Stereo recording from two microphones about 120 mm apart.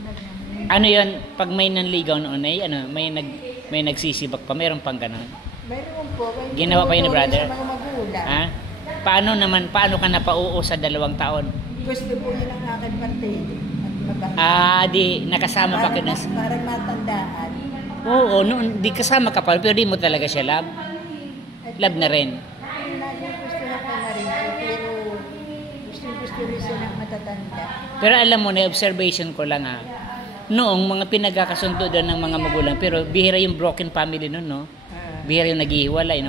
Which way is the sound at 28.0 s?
45° left (ahead or behind).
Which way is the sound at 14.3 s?
40° left (ahead or behind).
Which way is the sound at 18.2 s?
70° left (ahead or behind).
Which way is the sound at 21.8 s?
45° left (ahead or behind).